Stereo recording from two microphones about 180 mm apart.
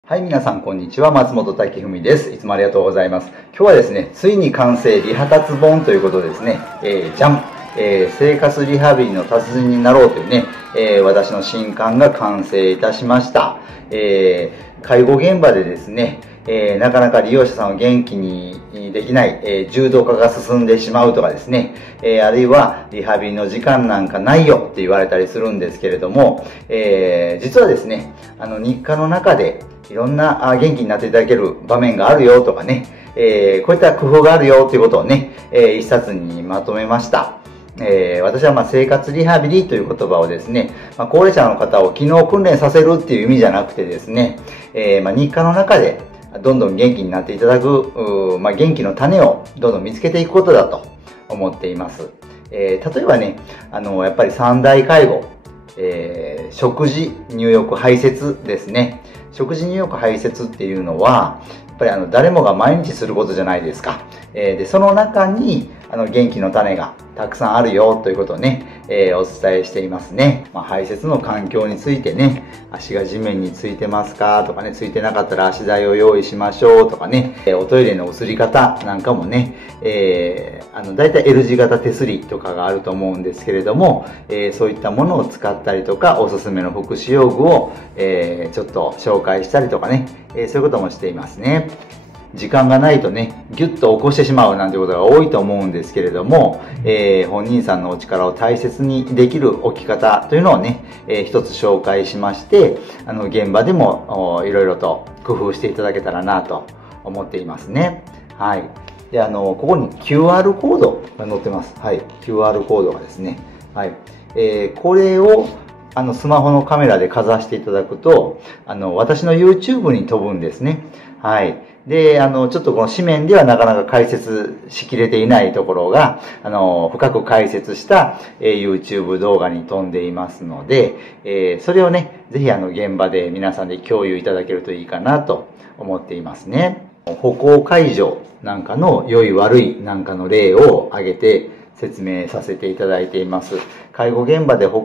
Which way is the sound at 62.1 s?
5° left (ahead or behind).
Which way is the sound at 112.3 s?
15° left (ahead or behind).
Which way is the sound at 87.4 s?
15° left (ahead or behind).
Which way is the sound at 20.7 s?
5° left (ahead or behind).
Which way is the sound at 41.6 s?
5° left (ahead or behind).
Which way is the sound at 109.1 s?
Centre (ahead or behind).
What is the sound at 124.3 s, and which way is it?
Speech, 5° left (ahead or behind).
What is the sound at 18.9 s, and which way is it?
Speech, 10° left (ahead or behind).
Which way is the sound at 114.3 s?
10° left (ahead or behind).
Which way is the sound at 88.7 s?
15° left (ahead or behind).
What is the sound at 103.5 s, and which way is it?
Speech, 10° left (ahead or behind).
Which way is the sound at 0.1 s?
5° left (ahead or behind).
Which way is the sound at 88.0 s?
Centre (ahead or behind).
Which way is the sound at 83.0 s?
5° left (ahead or behind).